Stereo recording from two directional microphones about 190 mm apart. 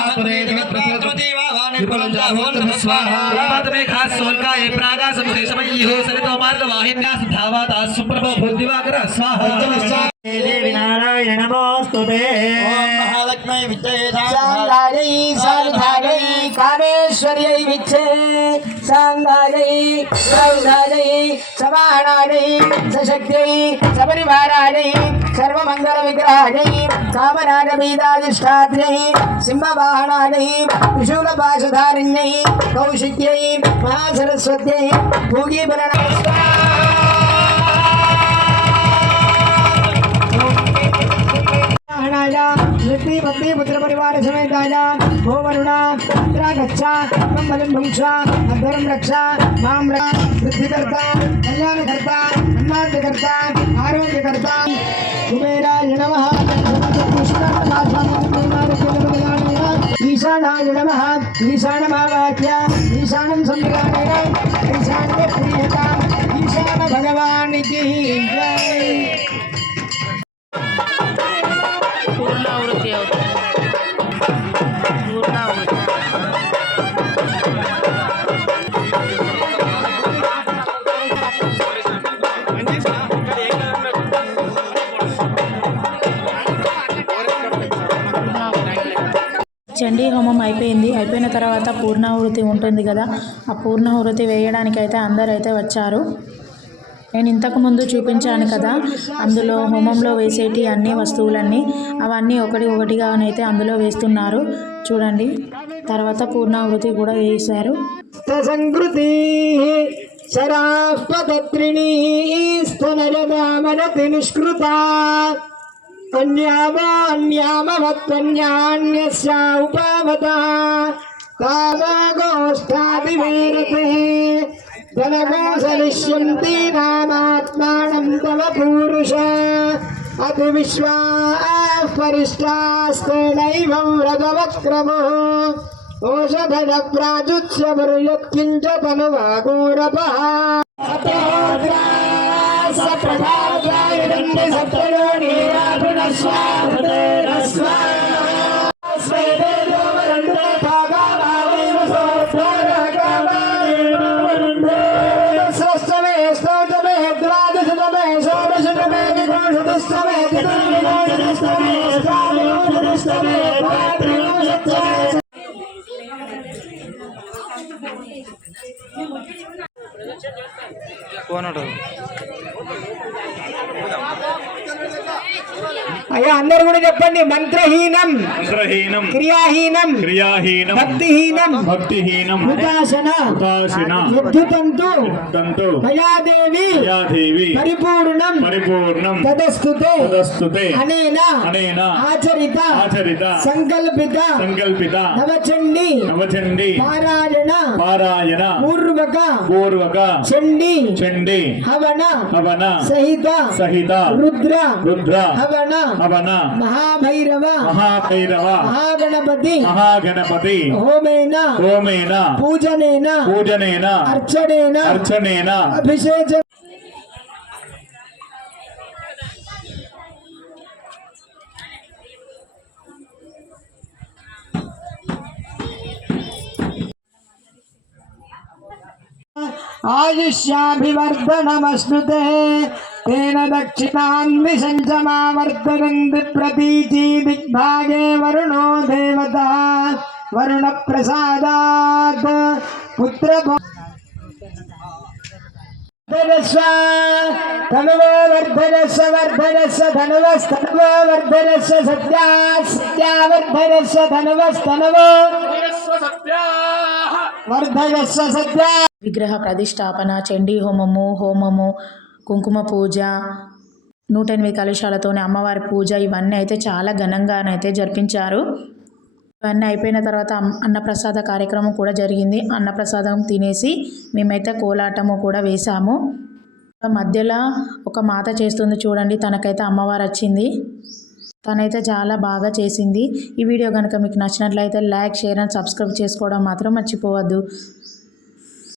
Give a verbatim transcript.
नारायण नमोस्तुते महालक्ष्मी विद्ये शारदायै कामेश्वर्यै विच्छे शांगायै सौदायै समानायै सशक्त्यै सपरिवारायै सर्वमंगल विग्रहायै कामनागमीदादिष्टात्र्यै सिंहवाहनायै त्रिशूलपाशधारिण्यै कौशिक्यै महासरस्वत्यै भूगीभरणा लक्ष्मी पत्नी पुत्र परिवार समेत आजा भो वरुणा अत्र गच्छा त्वं बलं भुङ्क्षा अध्वरं रक्षा मां वृद्धिकर्ता कल्याणकर्ता अन्नाद्यकर्ता आरोग्यकर्ता कुबेराय नमः ईशानाय नमः ईशानमावाक्य ईशानं संविधानेन ईशान्ये प्रीयताम् ईशान भगवान् की जय। पूर्णावृत्ति होती है पूर्णावृत्ति చండీ హోమం అయిపోయింది. అయిపోయిన తర్వాత పూర్ణాహుతి ఉంటుంది కదా, ఆ పూర్ణాహుతి వేయడానికైతే అందరూ అయితే వచ్చారు. నేను ఇంతకుముందు చూపించాను కదా, అందులో హోమంలో వేసేటి అన్ని వస్తువులన్నీ అవన్నీ ఒకటి ఒకటిగానైతే అందులో వేస్తున్నారు చూడండి. తర్వాత పూర్ణాహుతి కూడా వేశారు. సంకృతి శరాస్పత్రిణీ స్తనజదామనతి నిష్కృత అన్యామ అన్యామవత్వన్యాన్యస్య ఉపవత తామగోష్ఠాదివేరతే ధనగోసలిష్యంతి నామాత్మానం తవ పూరుష అతి విశ్వాః పరిష్టాస్తేనైవం వ్రతవక్రమో ఓషధన ప్రాజుత్స్యమర్యత్కించ తనువాగోరపః సప్తహోత్రా సప్రధాత్రాయుధంతి సప్తయోనీరా పునఃస్వాహృతేరస్వా అయ్యా అందరూ కూడా చెప్పండి. మంత్రహీనం మంత్రహీనం క్రియాహీనం క్రియాహీనం భక్తిహీనం భక్తిహీనం ఉదాసన ఉదాసన యద్దుతంతు తంతు మయాదేవి మయాదేవి పరిపూర్ణం పరిపూర్ణం తదస్తుతే తదస్తుతే అనేన అనేన ఆచరిత ఆచరిత సంకల్పిత సంకల్పిత నవచండి నవచండి పారాయణ పారాయణ పూర్వక పూర్వక చండి చండి హవన హవన సహిత సహిత రుద్ర రుద్ర హవన హవన మహాభైరవ మహాభైరవ మహాగణపతి మహాగణపతి హోమేన హోమేన పూజనేన పూజనేన అర్చనేన అర్చనేన అభిషేక ఆయుష్యాభివర్ధనమశ్నుతే తేన దక్షిణాన్ని సంచమావర్ధనంతి ప్రతీచి దిగ్భాగే వరుణో దేవత వరుణ ప్రసాదాత్ పుత్ర ధనవో వర్ధనస్య వర్ధనస్య ధనవస్తనవో వర్ధనస్య సత్యా సత్యావర్ధనస్య ధనవస్తనవో వర్ధనస్య సత్యా. విగ్రహ ప్రతిష్టాపన, చండీ హోమము, హోమము, కుంకుమ పూజ, నూట ఎనిమిది కలశాలతోనే అమ్మవారి పూజ ఇవన్నీ అయితే చాలా ఘనంగానైతే జరిపించారు. ఇవన్నీ అయిపోయిన తర్వాత అన్నప్రసాద కార్యక్రమం కూడా జరిగింది. అన్నప్రసాదం తినేసి మేమైతే కోలాటము కూడా వేసాము. మధ్యలో ఒక మాత చేస్తుంది చూడండి, తనకైతే అమ్మవారు వచ్చింది. తనైతే చాలా బాగా చేసింది. ఈ వీడియో కనుక మీకు నచ్చినట్లయితే లైక్, షేర్ అండ్ సబ్స్క్రైబ్ చేసుకోవడం మాత్రం మర్చిపోవద్దు.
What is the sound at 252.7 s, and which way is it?
A man's voice, 30° right (ahead or behind).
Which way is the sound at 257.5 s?
30° right (ahead or behind).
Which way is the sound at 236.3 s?
25° right (ahead or behind).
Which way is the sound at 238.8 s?
40° right (ahead or behind).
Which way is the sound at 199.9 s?
70° right (ahead or behind).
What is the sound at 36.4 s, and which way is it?
Music, 50° right (ahead or behind).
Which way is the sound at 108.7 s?
10° right (ahead or behind).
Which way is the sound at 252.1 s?
50° right (ahead or behind).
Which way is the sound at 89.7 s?
40° left (ahead or behind).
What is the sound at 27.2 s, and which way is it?
Speech, 5° right (ahead or behind).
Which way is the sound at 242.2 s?
25° right (ahead or behind).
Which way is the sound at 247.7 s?
60° right (ahead or behind).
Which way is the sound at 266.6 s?
35° left (ahead or behind).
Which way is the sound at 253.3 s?
45° right (ahead or behind).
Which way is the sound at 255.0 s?
30° right (ahead or behind).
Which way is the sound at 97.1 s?
35° left (ahead or behind).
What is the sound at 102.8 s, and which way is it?
A woman's voice, 35° left (ahead or behind).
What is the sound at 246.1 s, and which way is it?
A man's voice, 65° right (ahead or behind).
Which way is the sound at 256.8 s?
25° right (ahead or behind).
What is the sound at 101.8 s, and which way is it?
Music, 35° left (ahead or behind).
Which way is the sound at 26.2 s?
20° right (ahead or behind).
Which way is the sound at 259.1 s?
40° left (ahead or behind).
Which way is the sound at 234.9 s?
15° right (ahead or behind).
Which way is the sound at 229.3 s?
40° right (ahead or behind).